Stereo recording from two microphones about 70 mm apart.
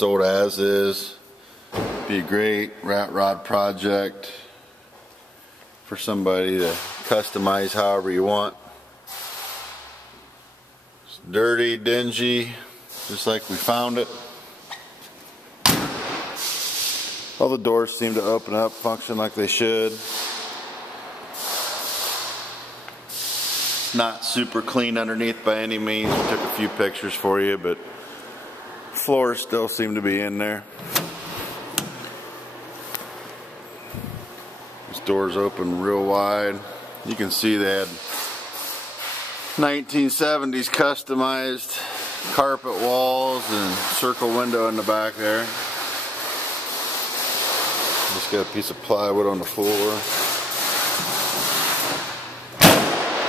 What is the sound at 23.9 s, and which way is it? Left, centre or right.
A man's voice, centre.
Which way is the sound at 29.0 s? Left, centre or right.
Left.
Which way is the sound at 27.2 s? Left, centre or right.
Left.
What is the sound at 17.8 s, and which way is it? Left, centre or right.
Speech, left.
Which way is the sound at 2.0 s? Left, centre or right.
Centre.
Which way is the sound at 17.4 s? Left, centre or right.
Left.